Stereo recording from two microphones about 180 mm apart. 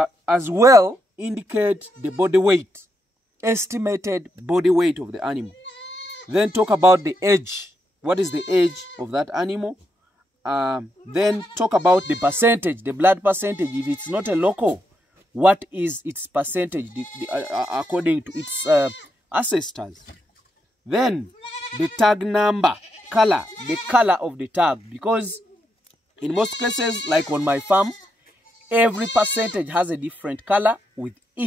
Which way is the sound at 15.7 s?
10° right (ahead or behind).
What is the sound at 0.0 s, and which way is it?
Speech, 10° right (ahead or behind).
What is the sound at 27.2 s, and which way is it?
Speech, 10° right (ahead or behind).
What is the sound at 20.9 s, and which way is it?
Speech, centre (ahead or behind).